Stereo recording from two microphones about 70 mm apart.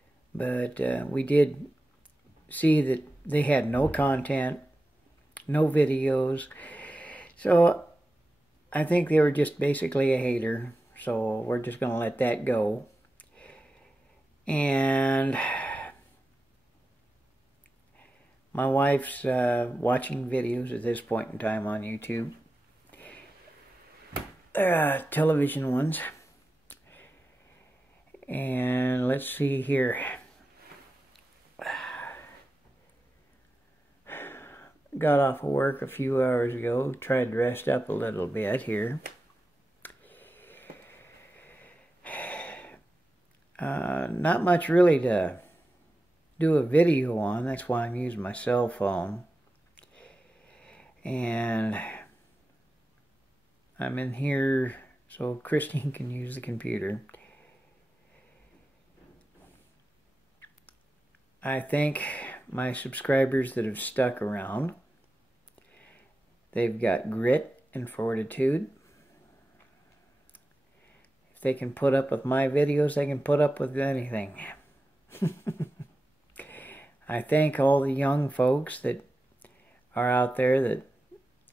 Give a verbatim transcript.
But uh, we did see that they had no content, no videos. So I think they were just basically a hater. So we're just going to let that go. And my wife's uh, watching videos at this point in time on YouTube. Uh, television ones. And let's see here. Got off of work a few hours ago. Tried to rest up a little bit here. Uh, not much really to do a video on. That's why I'm using my cell phone. And I'm in here so Christine can use the computer. I thank my subscribers that have stuck around. They've got grit and fortitude. If they can put up with my videos, they can put up with anything. I thank all the young folks that are out there that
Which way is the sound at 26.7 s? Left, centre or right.
Left.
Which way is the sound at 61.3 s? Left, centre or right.
Left.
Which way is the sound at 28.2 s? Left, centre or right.
Left.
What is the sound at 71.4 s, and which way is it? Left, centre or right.
Speech, left.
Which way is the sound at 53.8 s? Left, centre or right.
Left.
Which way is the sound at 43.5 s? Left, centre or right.
Left.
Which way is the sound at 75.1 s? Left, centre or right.
Left.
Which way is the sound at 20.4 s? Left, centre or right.
Left.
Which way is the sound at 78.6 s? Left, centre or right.
Left.